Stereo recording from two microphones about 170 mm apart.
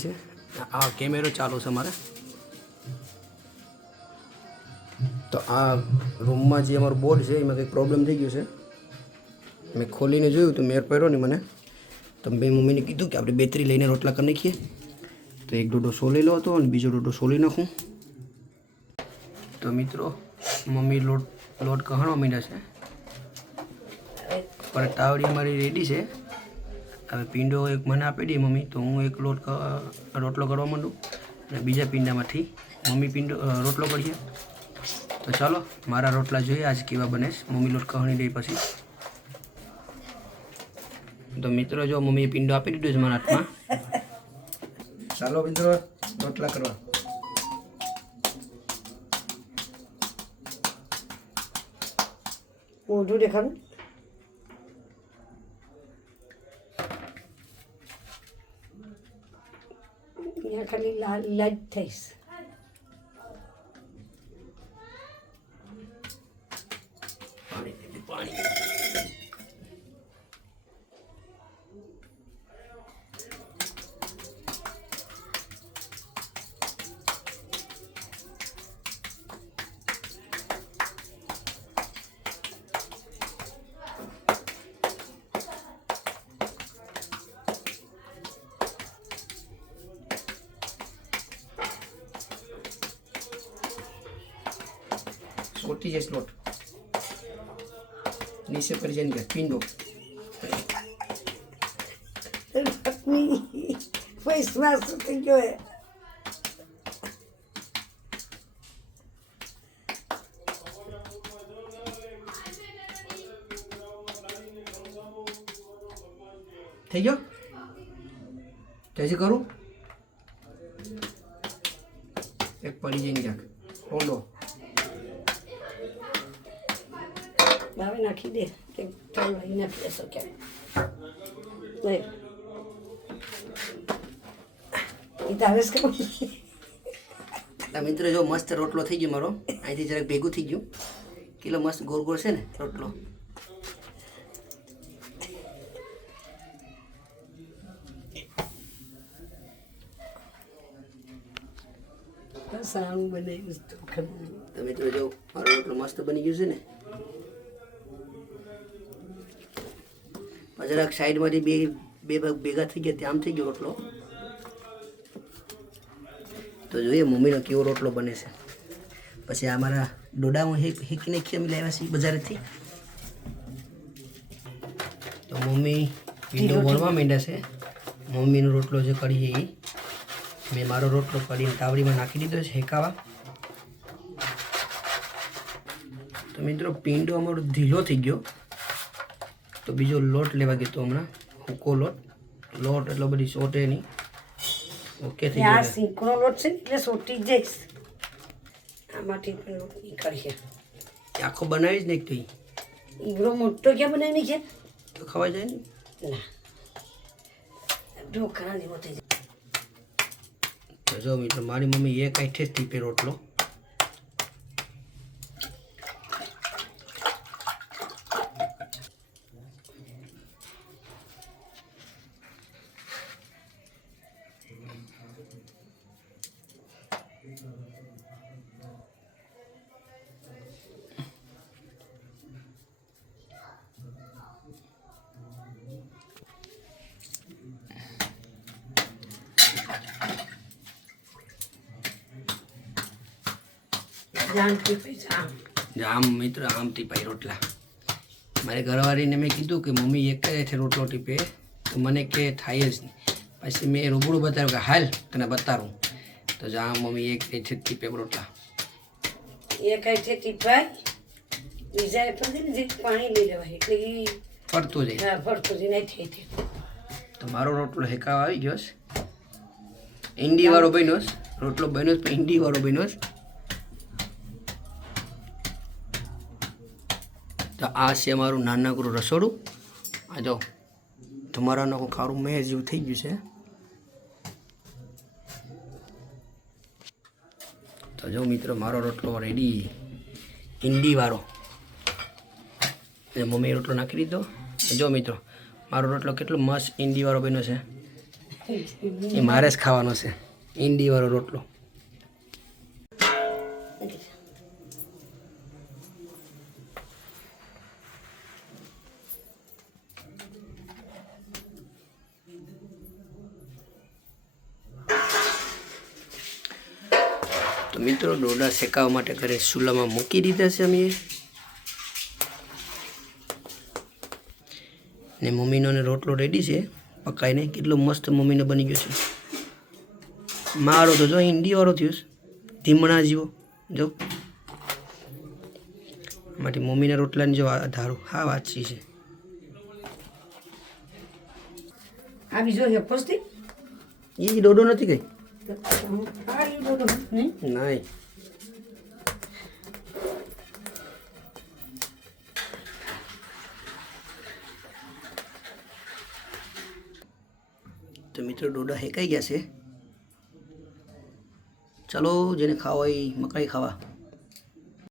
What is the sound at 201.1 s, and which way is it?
Speech, 5° right (ahead or behind).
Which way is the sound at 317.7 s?
Centre (ahead or behind).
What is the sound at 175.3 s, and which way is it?
Speech, centre (ahead or behind).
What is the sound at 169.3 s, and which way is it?
Speech, centre (ahead or behind).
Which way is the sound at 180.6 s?
Centre (ahead or behind).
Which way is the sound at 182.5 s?
Centre (ahead or behind).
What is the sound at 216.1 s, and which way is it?
Bathtub, 15° left (ahead or behind).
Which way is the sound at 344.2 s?
5° left (ahead or behind).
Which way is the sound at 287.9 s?
15° right (ahead or behind).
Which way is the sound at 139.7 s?
Centre (ahead or behind).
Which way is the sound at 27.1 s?
10° right (ahead or behind).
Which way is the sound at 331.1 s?
10° right (ahead or behind).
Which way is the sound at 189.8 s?
5° right (ahead or behind).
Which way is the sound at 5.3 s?
20° left (ahead or behind).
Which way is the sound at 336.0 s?
5° right (ahead or behind).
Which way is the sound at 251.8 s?
Centre (ahead or behind).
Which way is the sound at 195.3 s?
10° left (ahead or behind).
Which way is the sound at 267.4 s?
10° right (ahead or behind).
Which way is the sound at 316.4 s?
15° right (ahead or behind).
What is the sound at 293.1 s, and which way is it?
A man's voice, 5° right (ahead or behind).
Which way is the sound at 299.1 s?
15° right (ahead or behind).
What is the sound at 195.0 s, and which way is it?
Speech, 5° right (ahead or behind).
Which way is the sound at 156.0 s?
20° right (ahead or behind).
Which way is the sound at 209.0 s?
Centre (ahead or behind).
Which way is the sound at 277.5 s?
5° right (ahead or behind).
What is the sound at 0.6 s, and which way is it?
Speech, 10° left (ahead or behind).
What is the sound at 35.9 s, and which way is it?
Speech, 10° right (ahead or behind).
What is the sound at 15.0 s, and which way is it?
Speech, 10° left (ahead or behind).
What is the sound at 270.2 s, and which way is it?
Speech, 15° right (ahead or behind).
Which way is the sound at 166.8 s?
5° right (ahead or behind).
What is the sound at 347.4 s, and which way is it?
Speech, 15° left (ahead or behind).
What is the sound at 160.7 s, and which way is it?
A man's voice, 10° right (ahead or behind).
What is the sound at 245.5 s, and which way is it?
Speech, 5° right (ahead or behind).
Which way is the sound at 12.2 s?
40° left (ahead or behind).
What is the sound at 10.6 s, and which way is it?
Speech, 5° left (ahead or behind).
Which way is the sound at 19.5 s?
10° right (ahead or behind).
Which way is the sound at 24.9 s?
20° right (ahead or behind).